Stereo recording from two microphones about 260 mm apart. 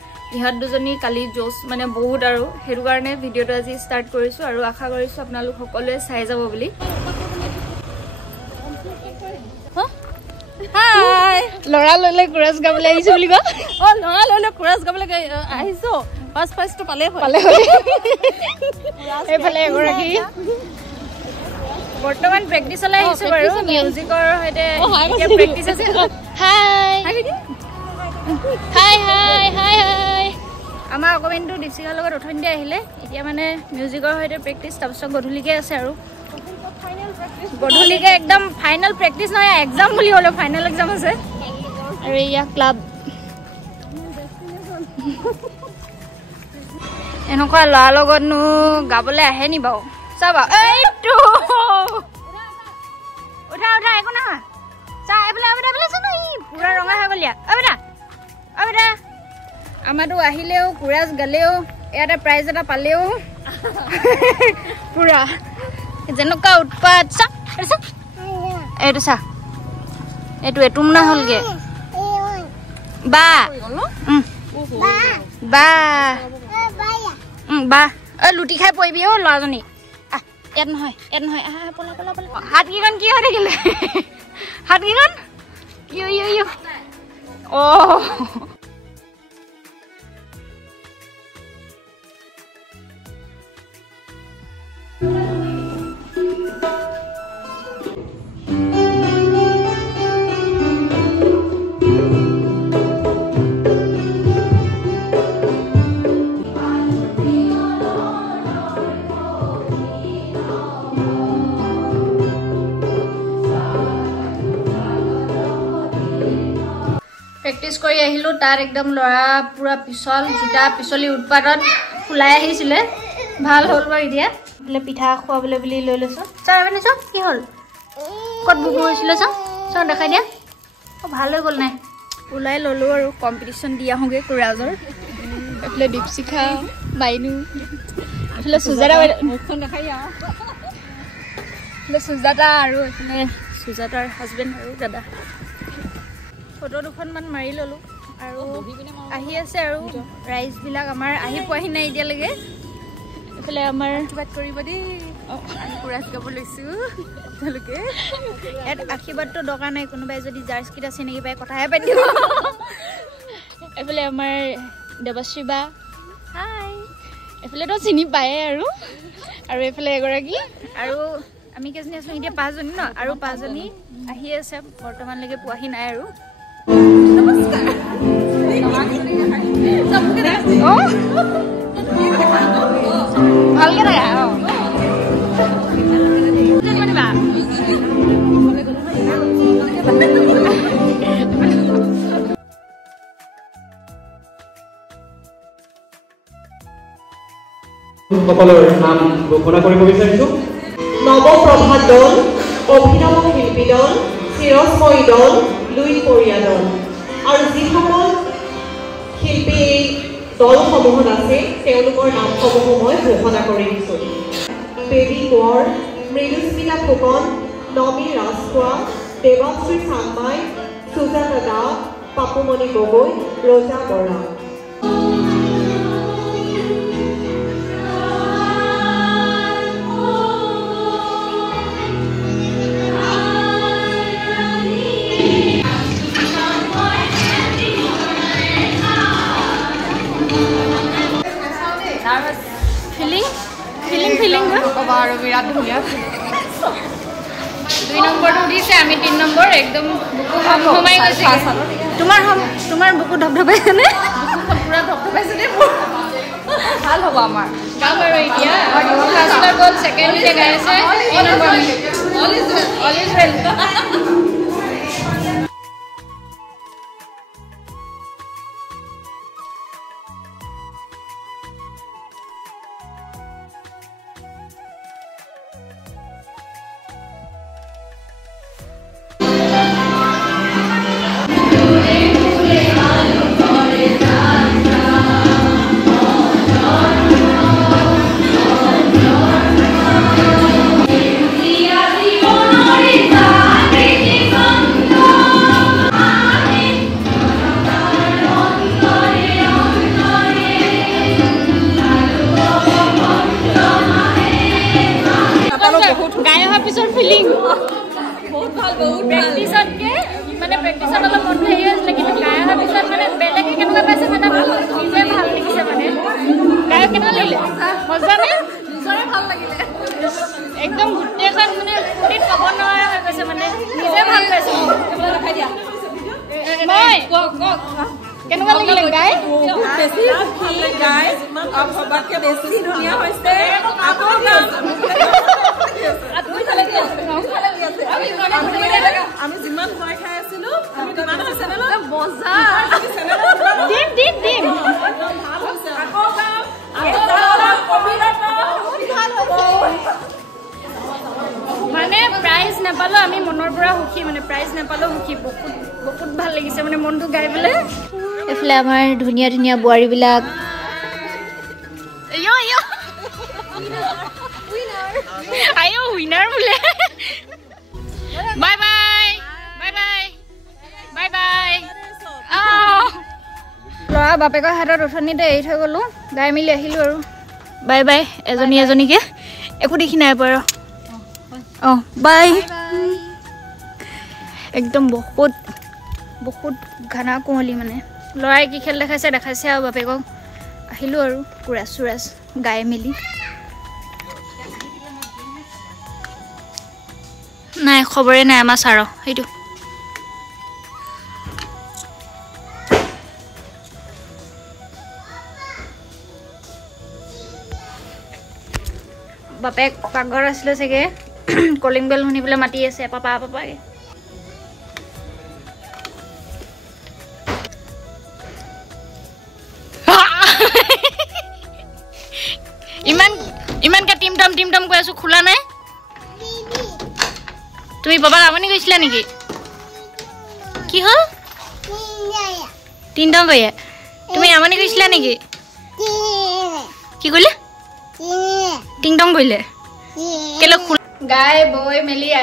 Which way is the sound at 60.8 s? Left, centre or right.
Centre.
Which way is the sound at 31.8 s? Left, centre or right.
Centre.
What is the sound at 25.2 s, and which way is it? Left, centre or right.
A woman's voice, centre.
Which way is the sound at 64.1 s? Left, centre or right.
Centre.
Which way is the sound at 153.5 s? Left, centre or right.
Centre.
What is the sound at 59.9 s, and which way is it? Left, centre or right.
A woman's voice, right.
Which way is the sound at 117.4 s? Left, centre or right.
Centre.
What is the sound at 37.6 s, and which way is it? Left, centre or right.
A woman's voice, centre.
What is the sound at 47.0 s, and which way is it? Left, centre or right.
A man's voice, centre.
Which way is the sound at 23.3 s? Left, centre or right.
Centre.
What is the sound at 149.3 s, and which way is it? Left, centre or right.
Speech, centre.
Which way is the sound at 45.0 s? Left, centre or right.
Centre.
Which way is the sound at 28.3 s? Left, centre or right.
Centre.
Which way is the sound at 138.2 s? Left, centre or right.
Centre.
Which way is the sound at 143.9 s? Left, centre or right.
Centre.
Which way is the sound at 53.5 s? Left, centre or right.
Centre.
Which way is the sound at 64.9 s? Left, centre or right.
Right.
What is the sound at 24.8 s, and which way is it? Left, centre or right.
A woman's voice, centre.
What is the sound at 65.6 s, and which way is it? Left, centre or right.
Speech, centre.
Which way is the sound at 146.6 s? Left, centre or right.
Centre.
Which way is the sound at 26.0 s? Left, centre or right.
Centre.